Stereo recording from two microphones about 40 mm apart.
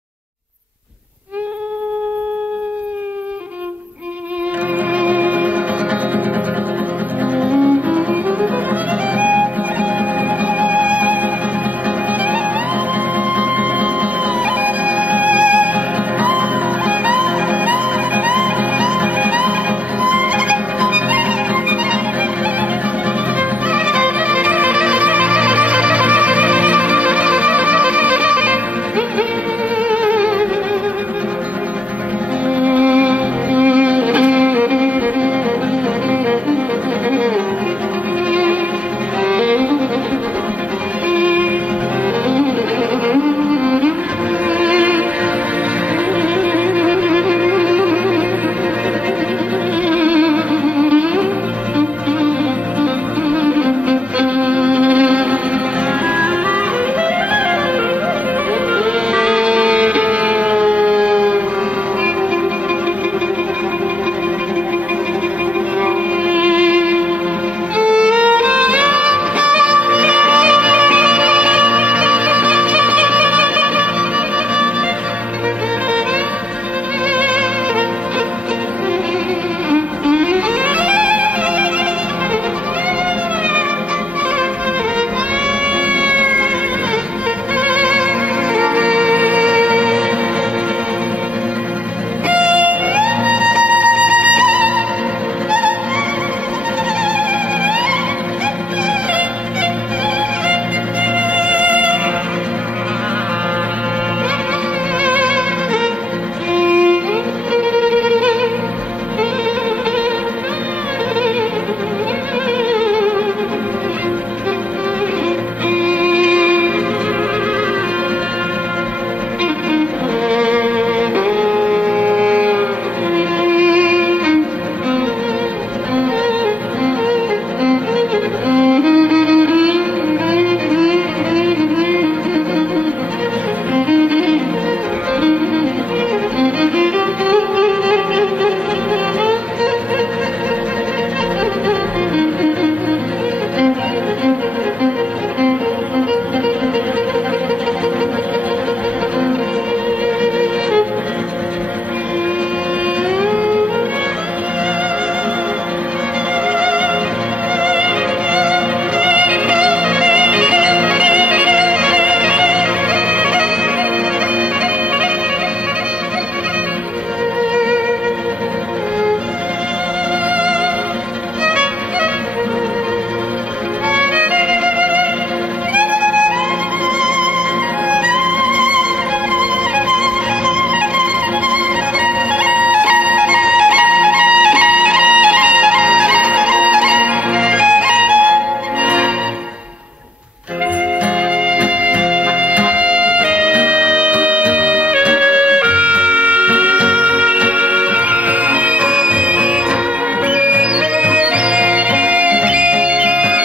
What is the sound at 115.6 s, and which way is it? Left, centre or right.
Music, right.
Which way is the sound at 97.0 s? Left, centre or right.
Right.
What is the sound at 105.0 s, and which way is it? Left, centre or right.
Music, right.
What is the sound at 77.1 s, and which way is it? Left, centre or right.
Music, right.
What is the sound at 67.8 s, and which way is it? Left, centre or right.
Music, right.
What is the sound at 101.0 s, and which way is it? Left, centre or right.
Music, right.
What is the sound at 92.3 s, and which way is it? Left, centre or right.
Music, right.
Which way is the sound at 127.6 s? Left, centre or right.
Right.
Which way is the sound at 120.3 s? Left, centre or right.
Right.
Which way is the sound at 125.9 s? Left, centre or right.
Right.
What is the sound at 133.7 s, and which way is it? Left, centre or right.
Music, right.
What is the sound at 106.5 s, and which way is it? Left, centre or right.
Violin, right.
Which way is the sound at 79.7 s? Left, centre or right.
Right.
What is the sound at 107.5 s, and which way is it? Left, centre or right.
Music, right.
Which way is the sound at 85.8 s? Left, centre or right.
Right.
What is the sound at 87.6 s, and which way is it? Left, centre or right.
Music, right.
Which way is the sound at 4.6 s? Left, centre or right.
Right.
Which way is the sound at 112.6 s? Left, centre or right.
Right.